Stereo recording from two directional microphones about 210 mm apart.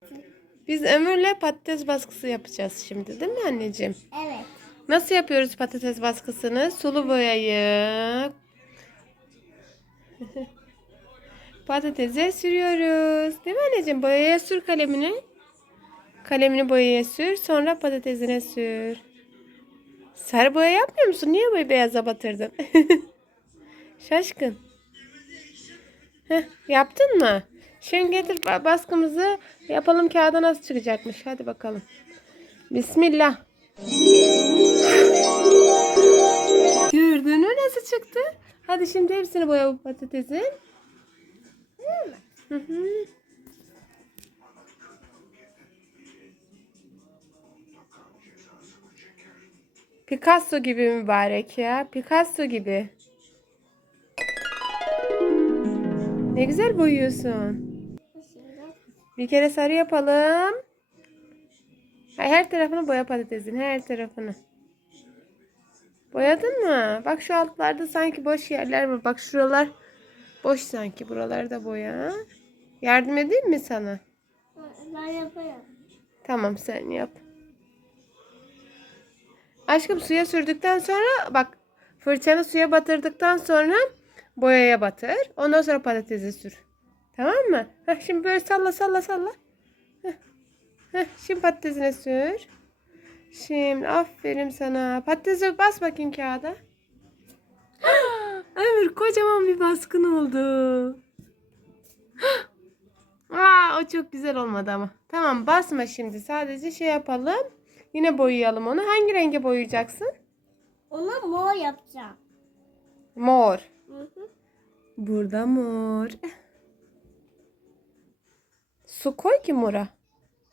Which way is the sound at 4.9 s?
5° right (ahead or behind).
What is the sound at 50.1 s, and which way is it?
A woman's voice, 5° right (ahead or behind).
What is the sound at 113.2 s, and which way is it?
Speech, 5° right (ahead or behind).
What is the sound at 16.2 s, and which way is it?
Speech, 10° right (ahead or behind).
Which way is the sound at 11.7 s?
Centre (ahead or behind).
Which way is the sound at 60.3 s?
10° right (ahead or behind).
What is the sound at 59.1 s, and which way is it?
A woman's voice, 10° right (ahead or behind).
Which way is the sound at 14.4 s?
30° right (ahead or behind).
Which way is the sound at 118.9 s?
5° right (ahead or behind).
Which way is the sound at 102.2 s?
Centre (ahead or behind).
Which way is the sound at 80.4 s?
Centre (ahead or behind).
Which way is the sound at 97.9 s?
Centre (ahead or behind).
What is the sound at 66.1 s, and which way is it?
A woman's voice, 5° right (ahead or behind).